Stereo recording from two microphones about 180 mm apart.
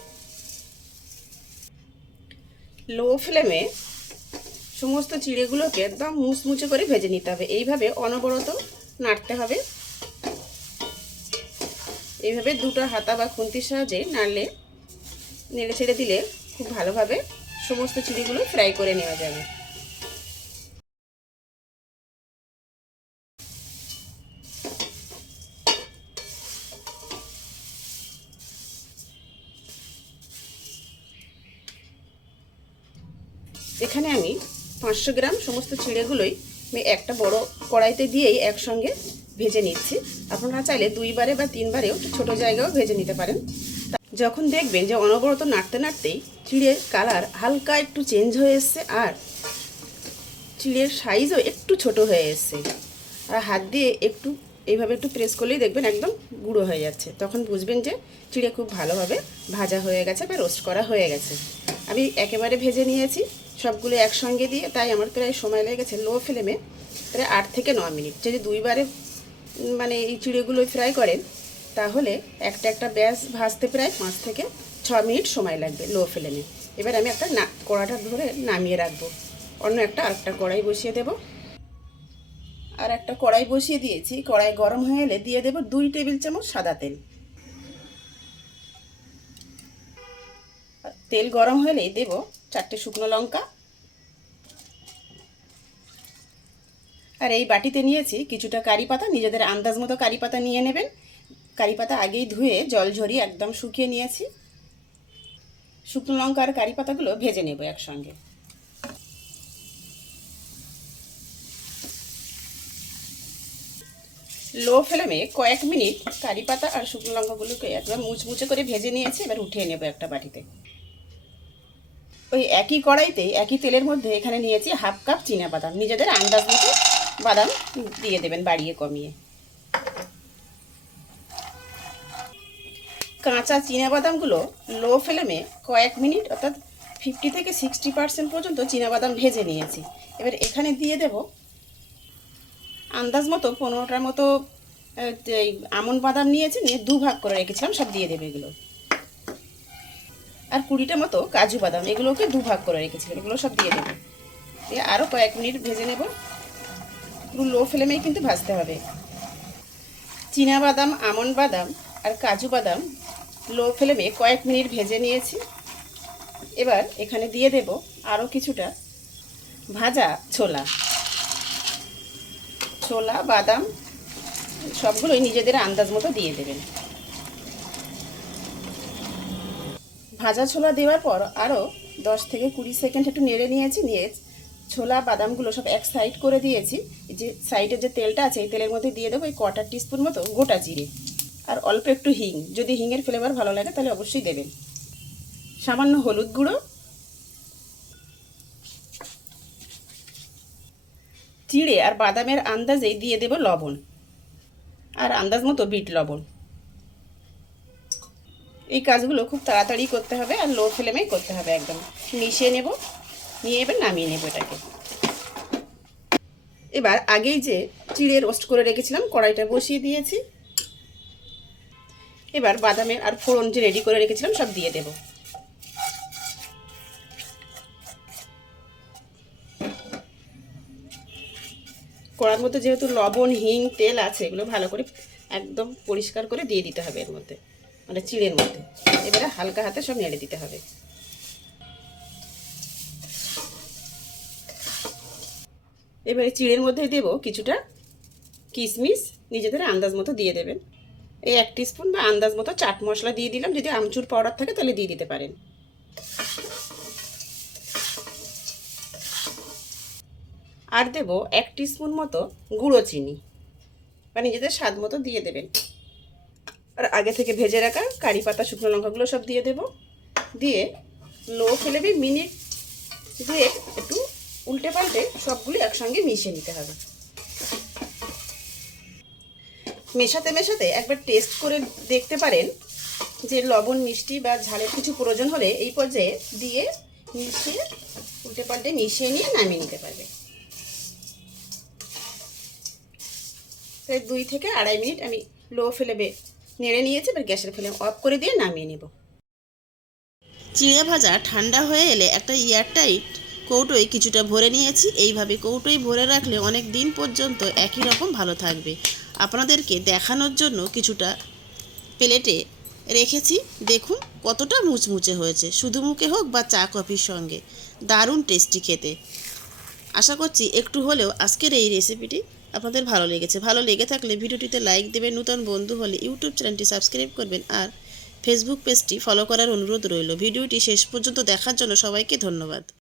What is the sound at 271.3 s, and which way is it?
Speech, 10° right (ahead or behind).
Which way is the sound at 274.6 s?
15° right (ahead or behind).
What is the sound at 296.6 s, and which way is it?
Speech, centre (ahead or behind).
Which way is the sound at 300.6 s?
20° right (ahead or behind).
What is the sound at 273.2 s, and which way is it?
Speech, 15° right (ahead or behind).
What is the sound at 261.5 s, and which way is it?
Speech, 10° right (ahead or behind).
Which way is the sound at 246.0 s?
20° left (ahead or behind).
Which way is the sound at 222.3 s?
5° left (ahead or behind).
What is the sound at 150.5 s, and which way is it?
Speech, 10° left (ahead or behind).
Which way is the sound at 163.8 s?
Centre (ahead or behind).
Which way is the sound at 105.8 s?
30° left (ahead or behind).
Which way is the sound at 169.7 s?
10° left (ahead or behind).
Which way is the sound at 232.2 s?
Centre (ahead or behind).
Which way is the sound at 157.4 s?
Centre (ahead or behind).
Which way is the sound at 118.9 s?
Centre (ahead or behind).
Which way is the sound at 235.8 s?
5° right (ahead or behind).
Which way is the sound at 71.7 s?
Centre (ahead or behind).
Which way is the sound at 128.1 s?
5° left (ahead or behind).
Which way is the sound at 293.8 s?
15° right (ahead or behind).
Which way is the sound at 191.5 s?
10° left (ahead or behind).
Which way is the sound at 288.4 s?
20° right (ahead or behind).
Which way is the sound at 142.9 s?
10° left (ahead or behind).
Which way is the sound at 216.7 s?
5° left (ahead or behind).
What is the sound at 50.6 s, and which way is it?
Speech, centre (ahead or behind).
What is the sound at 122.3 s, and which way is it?
A woman's voice, 20° left (ahead or behind).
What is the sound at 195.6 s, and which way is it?
Speech, 10° left (ahead or behind).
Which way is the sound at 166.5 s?
5° left (ahead or behind).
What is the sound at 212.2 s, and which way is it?
Speech, centre (ahead or behind).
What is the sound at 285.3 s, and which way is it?
A woman's voice, 15° right (ahead or behind).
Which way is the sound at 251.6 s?
Centre (ahead or behind).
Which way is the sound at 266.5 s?
10° left (ahead or behind).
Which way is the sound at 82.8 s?
15° left (ahead or behind).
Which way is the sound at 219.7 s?
35° left (ahead or behind).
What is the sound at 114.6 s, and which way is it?
Speech, 5° left (ahead or behind).